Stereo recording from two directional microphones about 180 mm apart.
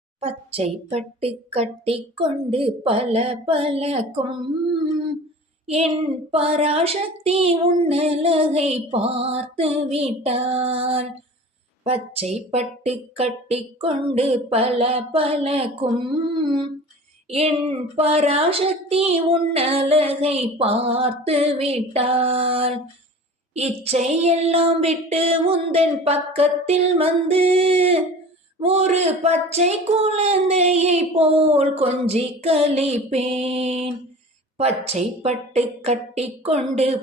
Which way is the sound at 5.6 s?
35° right (ahead or behind).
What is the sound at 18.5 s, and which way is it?
Child singing, 35° right (ahead or behind).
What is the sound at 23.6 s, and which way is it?
Speech, 35° right (ahead or behind).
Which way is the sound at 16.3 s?
25° right (ahead or behind).